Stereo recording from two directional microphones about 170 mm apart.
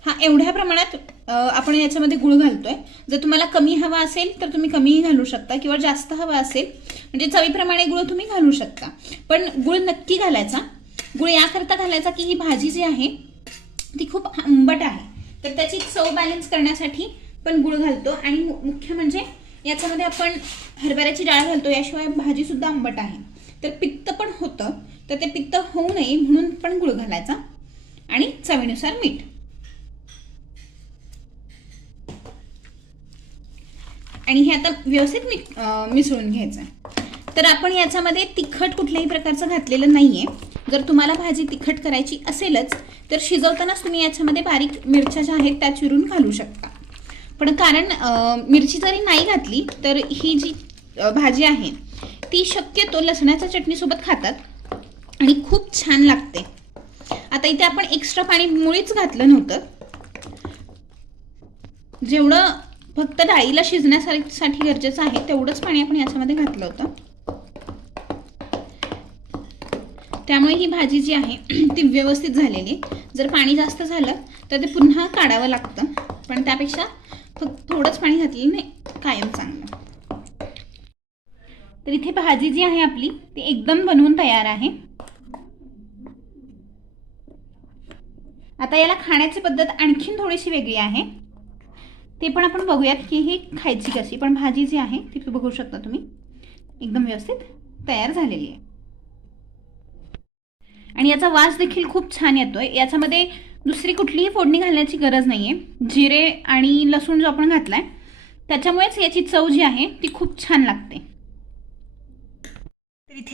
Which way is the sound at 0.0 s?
35° right (ahead or behind).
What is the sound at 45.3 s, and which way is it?
A woman's voice, 35° right (ahead or behind).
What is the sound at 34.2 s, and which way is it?
A woman's voice, 40° right (ahead or behind).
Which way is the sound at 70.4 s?
35° right (ahead or behind).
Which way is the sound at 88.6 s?
30° right (ahead or behind).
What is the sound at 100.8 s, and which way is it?
A woman's voice, 25° right (ahead or behind).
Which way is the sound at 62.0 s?
45° right (ahead or behind).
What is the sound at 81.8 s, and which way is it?
A woman's voice, 25° right (ahead or behind).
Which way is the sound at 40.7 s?
30° right (ahead or behind).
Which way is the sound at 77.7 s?
40° right (ahead or behind).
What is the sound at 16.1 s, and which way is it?
A woman's voice, 40° right (ahead or behind).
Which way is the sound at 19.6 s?
40° right (ahead or behind).